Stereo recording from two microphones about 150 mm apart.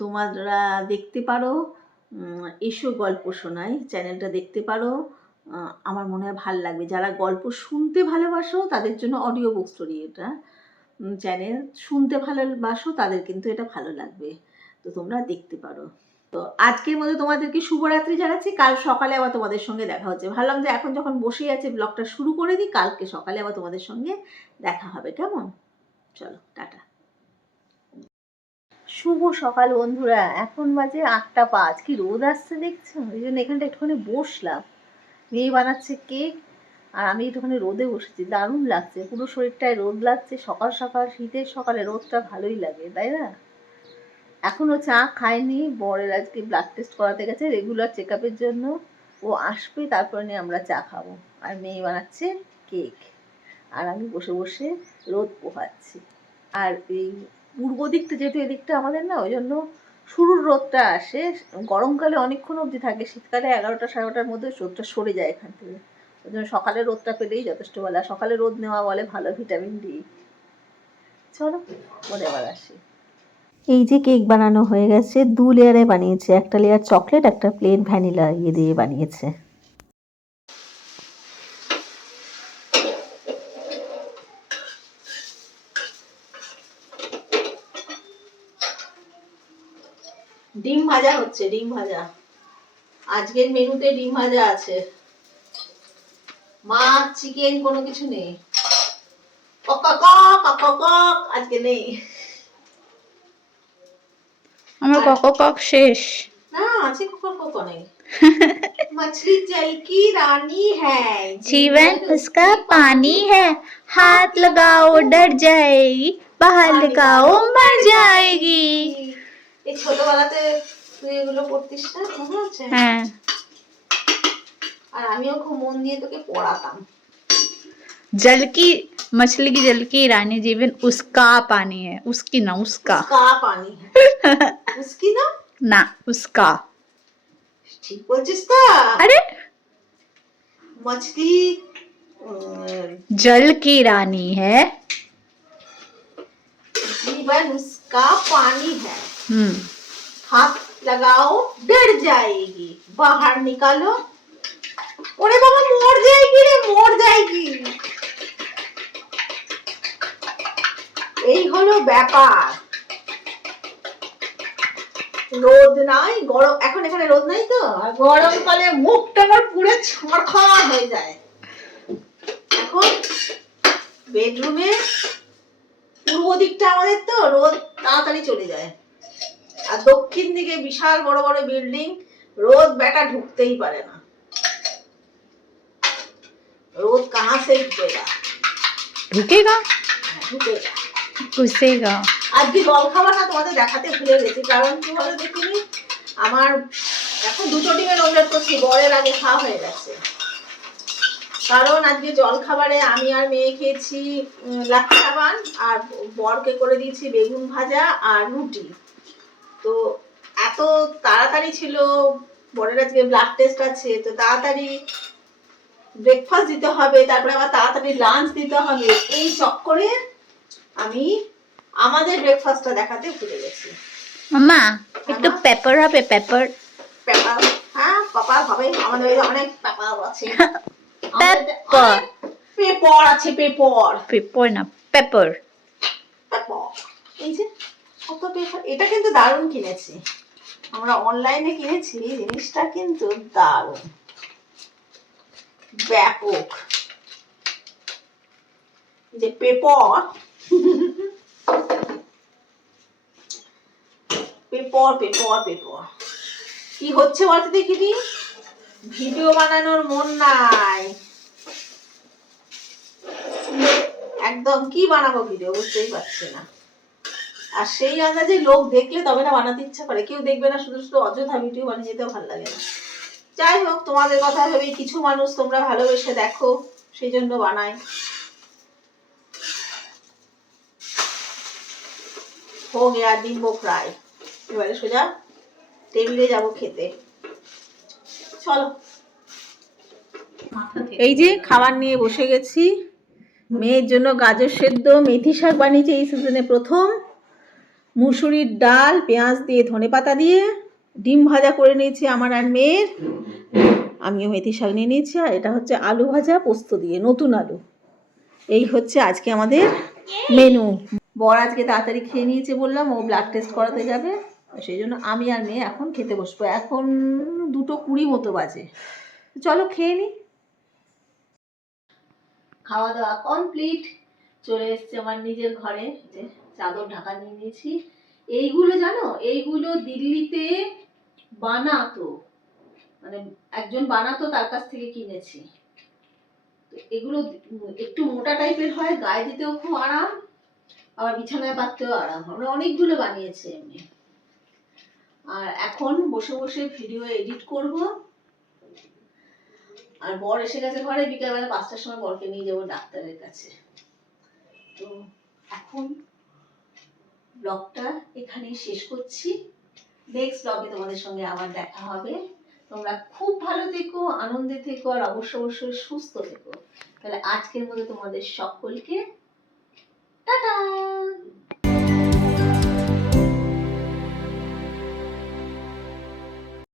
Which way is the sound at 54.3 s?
5° right (ahead or behind).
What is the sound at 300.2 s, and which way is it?
A woman's voice, centre (ahead or behind).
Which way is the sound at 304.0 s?
Centre (ahead or behind).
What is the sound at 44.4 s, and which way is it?
A woman's voice, 10° right (ahead or behind).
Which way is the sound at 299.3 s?
20° left (ahead or behind).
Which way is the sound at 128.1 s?
10° left (ahead or behind).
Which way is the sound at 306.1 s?
Centre (ahead or behind).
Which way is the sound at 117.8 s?
10° left (ahead or behind).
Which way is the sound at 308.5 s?
Centre (ahead or behind).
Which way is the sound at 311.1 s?
10° left (ahead or behind).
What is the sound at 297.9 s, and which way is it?
A woman's voice, centre (ahead or behind).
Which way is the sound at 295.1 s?
10° right (ahead or behind).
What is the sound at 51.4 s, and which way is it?
Speech, 10° right (ahead or behind).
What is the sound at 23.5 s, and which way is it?
A woman's voice, 10° right (ahead or behind).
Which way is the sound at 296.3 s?
10° left (ahead or behind).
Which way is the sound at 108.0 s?
5° left (ahead or behind).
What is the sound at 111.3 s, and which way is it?
A woman's voice, 5° left (ahead or behind).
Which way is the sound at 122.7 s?
5° left (ahead or behind).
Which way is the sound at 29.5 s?
10° right (ahead or behind).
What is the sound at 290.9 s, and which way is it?
A woman's voice, 5° left (ahead or behind).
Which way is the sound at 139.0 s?
10° left (ahead or behind).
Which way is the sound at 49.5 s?
10° right (ahead or behind).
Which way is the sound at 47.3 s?
10° right (ahead or behind).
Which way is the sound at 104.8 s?
5° left (ahead or behind).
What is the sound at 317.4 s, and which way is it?
A woman's voice, 5° left (ahead or behind).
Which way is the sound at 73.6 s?
10° left (ahead or behind).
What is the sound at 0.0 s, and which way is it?
Speech, 5° right (ahead or behind).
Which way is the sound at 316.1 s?
15° left (ahead or behind).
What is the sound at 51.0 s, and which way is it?
A woman's voice, centre (ahead or behind).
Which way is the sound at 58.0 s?
5° left (ahead or behind).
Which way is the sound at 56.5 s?
5° right (ahead or behind).